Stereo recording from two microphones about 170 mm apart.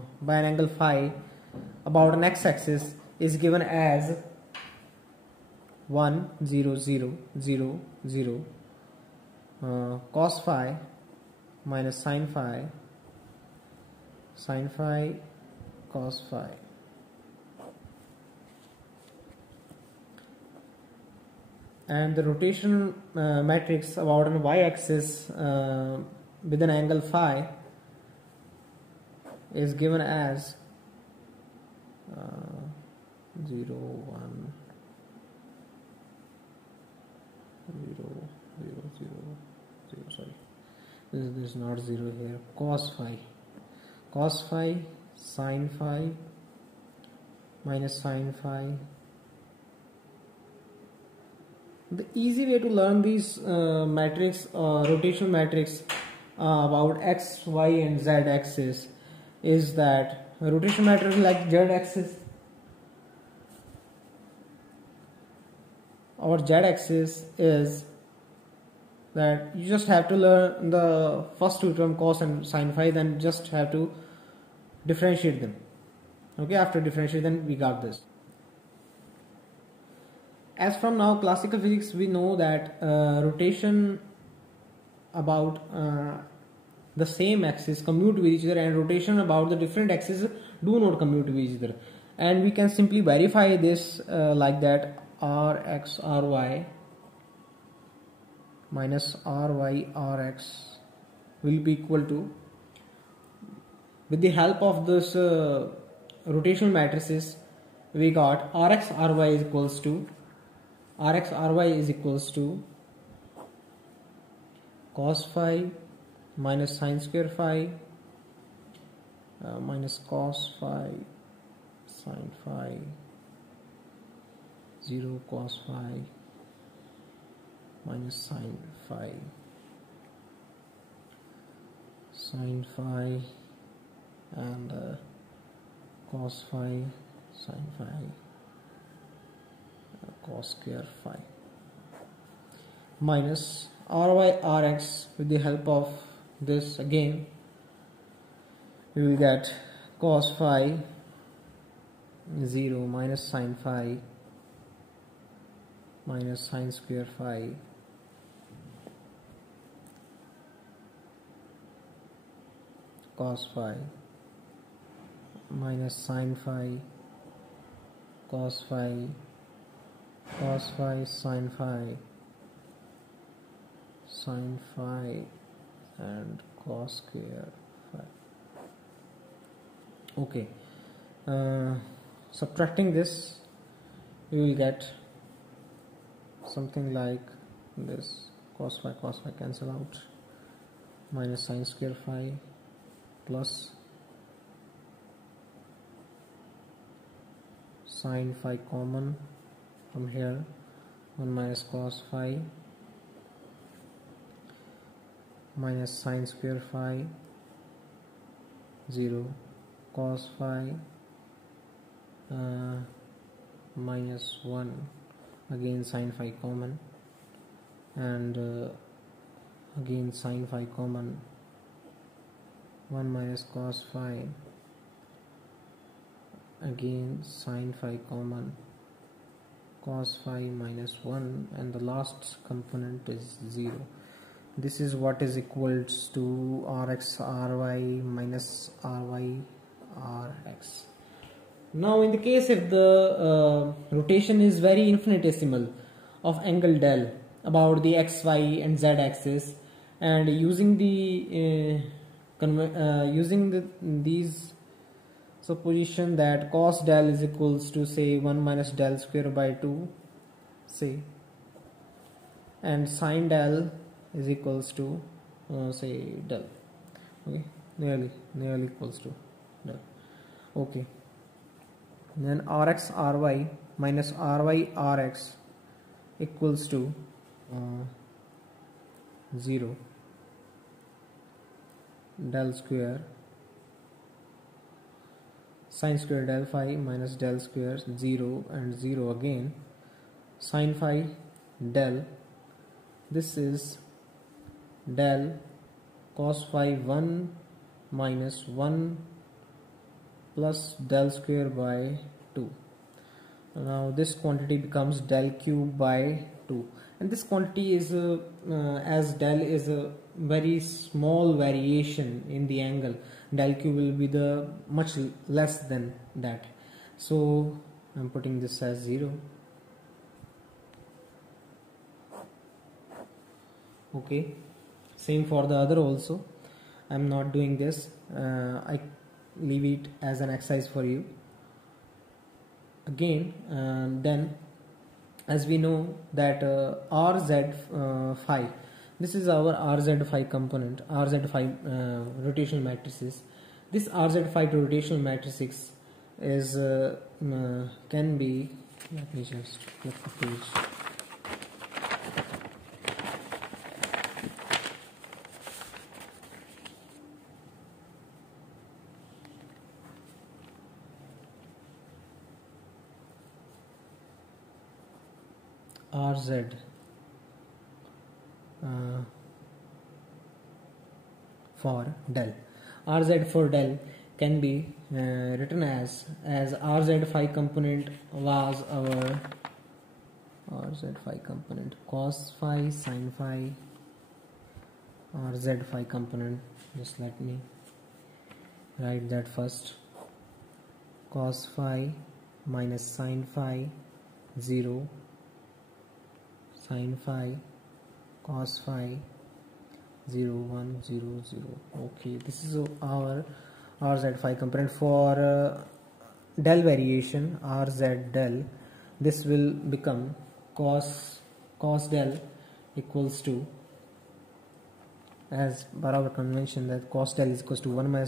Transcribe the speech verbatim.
by an angle phi about an x-axis is given as one, zero, zero, zero, zero, uh, cos phi minus sin phi, sin phi, cos phi. And the rotation uh, matrix about an y-axis uh, with an angle phi is given as uh, zero, one, zero, zero, zero, zero, sorry, this, this is not zero here, cos phi, cos phi, sin phi minus sin phi. The easy way to learn these uh, matrix, uh, rotation matrix uh, about x, y and z axis is that rotation matrix like z axis, our z axis is that you just have to learn the first two term cos and sin phi, then just have to differentiate them. Okay, after differentiate then we got this. As from now classical physics we know that uh, rotation about uh, the same axis commute with each other, and rotation about the different axes do not commute with each other, and we can simply verify this uh, like that: rx ry minus ry rx will be equal to, with the help of this uh, rotational matrices we got rx ry is equals to rx ry is equals to cos phi minus sin square phi uh, minus cos phi sin phi zero cos phi minus sin phi sin phi and uh, cos phi sin phi uh, cos square phi minus ry rx. With the help of this again we will get cos phi zero minus sin phi minus sin square phi cos phi minus sin phi cos phi cos phi sin phi sin phi and cos square phi. Okay, uh, subtracting this we will get something like this: cos phi cos phi cancel out, minus sin square phi plus sin phi common from here, one minus cos phi minus sin square phi zero cos phi uh, minus one, again sin phi common, and uh, again sin phi common, one minus cos phi again sine phi common, cos phi minus one, and the last component is zero. This is what is equals to Rx Ry minus Ry Rx. Now in the case if the uh, rotation is very infinitesimal of angle del about the x, y and z axis, and using the uh, uh, using the, these supposition that cos del is equals to say one minus del square by two, say, and sine del is equals to uh, say del, okay, nearly nearly equals to del, okay. Then Rx Ry minus Ry Rx equals to uh, zero, del square sine square del phi minus del square zero and zero again, sine phi del, this is del cos phi one minus one plus del square by two. Now this quantity becomes del cube by two, and this quantity is uh, uh, as del is a very small variation in the angle, del cube will be the much less than that, so I'm putting this as zero. Okay, same for the other also. I'm not doing this, uh, I leave it as an exercise for you again. Uh, then as we know that uh, Rz uh, phi, this is our Rz phi component, Rz phi uh, rotational matrices. This Rz phi rotational matrix is uh, uh, can be, let me just flip the page. Rz uh, for del, Rz for del can be uh, written as as Rz phi component was our Rz phi component cos phi sin phi, Rz phi component, just let me write that first, cos phi minus sin phi zero, sin phi cos phi zero one zero zero. Okay, this is our Rz phi component. For uh, del variation Rz del, this will become cos cos del equals to, as per our convention, that cos del is equals to one minus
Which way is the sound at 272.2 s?
20° right (ahead or behind).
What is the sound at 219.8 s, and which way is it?
Speech, 25° right (ahead or behind).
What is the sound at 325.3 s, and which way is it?
Speech, 30° right (ahead or behind).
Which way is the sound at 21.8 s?
25° right (ahead or behind).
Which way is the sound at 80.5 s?
30° right (ahead or behind).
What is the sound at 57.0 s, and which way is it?
Speech, 20° right (ahead or behind).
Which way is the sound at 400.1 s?
25° right (ahead or behind).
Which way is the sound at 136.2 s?
30° right (ahead or behind).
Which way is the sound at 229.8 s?
20° right (ahead or behind).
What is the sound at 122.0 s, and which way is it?
Speech, 35° right (ahead or behind).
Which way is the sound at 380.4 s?
30° right (ahead or behind).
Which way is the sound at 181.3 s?
25° right (ahead or behind).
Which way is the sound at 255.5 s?
25° right (ahead or behind).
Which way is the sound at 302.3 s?
25° right (ahead or behind).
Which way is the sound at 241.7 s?
40° right (ahead or behind).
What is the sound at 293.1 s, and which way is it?
Speech, 30° right (ahead or behind).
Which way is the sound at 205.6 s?
25° right (ahead or behind).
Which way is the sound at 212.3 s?
30° right (ahead or behind).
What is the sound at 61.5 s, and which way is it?
Speech, 10° right (ahead or behind).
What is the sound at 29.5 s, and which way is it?
A man's voice, 25° right (ahead or behind).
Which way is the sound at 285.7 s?
30° right (ahead or behind).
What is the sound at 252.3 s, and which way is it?
Speech, 30° right (ahead or behind).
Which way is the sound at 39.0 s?
25° right (ahead or behind).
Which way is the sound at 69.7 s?
30° right (ahead or behind).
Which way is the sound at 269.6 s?
25° right (ahead or behind).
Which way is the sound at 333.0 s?
30° right (ahead or behind).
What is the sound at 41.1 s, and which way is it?
A man's voice, 30° right (ahead or behind).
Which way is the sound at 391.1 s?
20° right (ahead or behind).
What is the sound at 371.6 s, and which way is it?
Speech, 25° right (ahead or behind).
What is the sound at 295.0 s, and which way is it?
Speech, 25° right (ahead or behind).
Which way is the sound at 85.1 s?
30° right (ahead or behind).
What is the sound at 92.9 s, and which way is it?
Speech, 25° right (ahead or behind).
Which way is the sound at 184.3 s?
30° right (ahead or behind).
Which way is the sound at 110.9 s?
35° right (ahead or behind).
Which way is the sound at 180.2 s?
40° right (ahead or behind).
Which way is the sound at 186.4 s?
20° right (ahead or behind).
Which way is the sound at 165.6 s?
25° right (ahead or behind).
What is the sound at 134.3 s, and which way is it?
Speech, 30° right (ahead or behind).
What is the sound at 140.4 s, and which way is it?
Speech, 30° right (ahead or behind).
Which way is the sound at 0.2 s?
25° right (ahead or behind).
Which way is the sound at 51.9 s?
25° right (ahead or behind).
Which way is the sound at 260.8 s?
20° right (ahead or behind).